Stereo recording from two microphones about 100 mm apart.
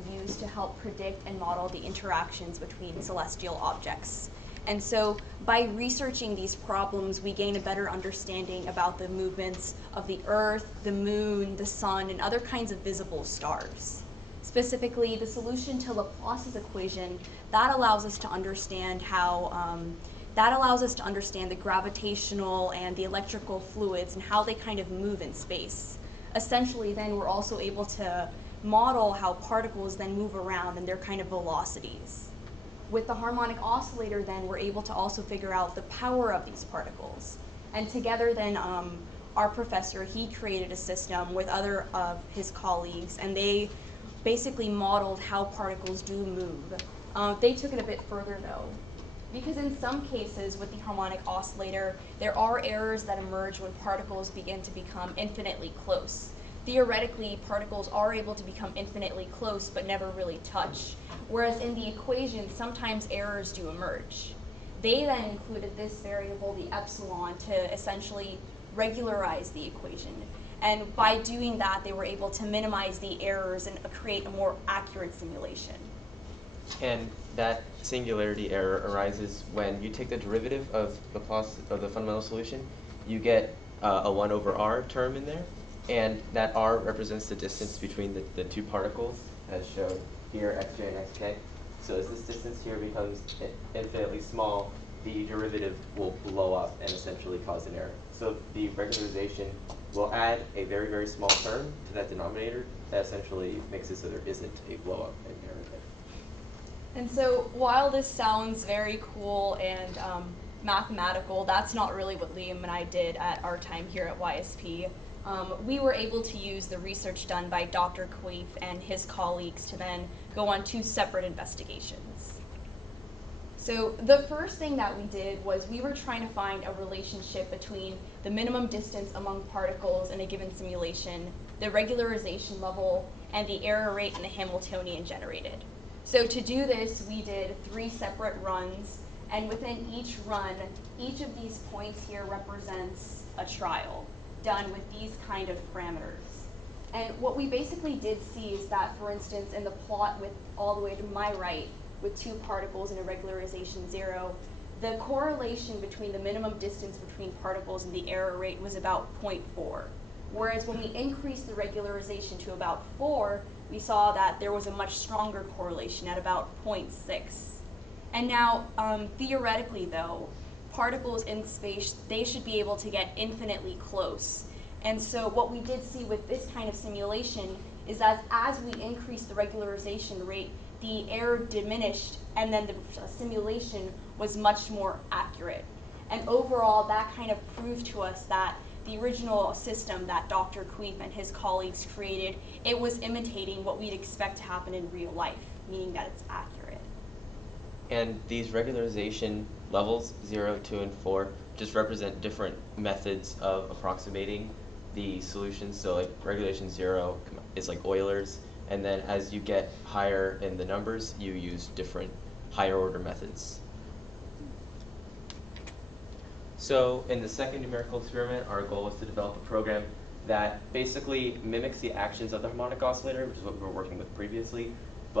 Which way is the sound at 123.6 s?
15° right (ahead or behind).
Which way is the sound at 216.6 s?
Centre (ahead or behind).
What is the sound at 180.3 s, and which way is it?
A woman's voice, 15° right (ahead or behind).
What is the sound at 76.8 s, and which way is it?
A woman's voice, 5° right (ahead or behind).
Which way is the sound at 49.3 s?
20° right (ahead or behind).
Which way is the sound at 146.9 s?
20° right (ahead or behind).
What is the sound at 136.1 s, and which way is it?
A woman's voice, 15° right (ahead or behind).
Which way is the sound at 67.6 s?
20° right (ahead or behind).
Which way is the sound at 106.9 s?
15° right (ahead or behind).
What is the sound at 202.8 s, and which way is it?
Speech, 5° right (ahead or behind).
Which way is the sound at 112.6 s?
15° right (ahead or behind).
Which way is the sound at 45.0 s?
20° right (ahead or behind).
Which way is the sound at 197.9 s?
5° right (ahead or behind).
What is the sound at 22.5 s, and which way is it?
A woman's voice, 20° right (ahead or behind).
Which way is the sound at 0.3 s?
25° right (ahead or behind).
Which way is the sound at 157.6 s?
15° right (ahead or behind).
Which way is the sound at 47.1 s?
20° right (ahead or behind).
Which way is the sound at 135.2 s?
15° right (ahead or behind).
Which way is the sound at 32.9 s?
20° right (ahead or behind).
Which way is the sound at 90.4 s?
25° right (ahead or behind).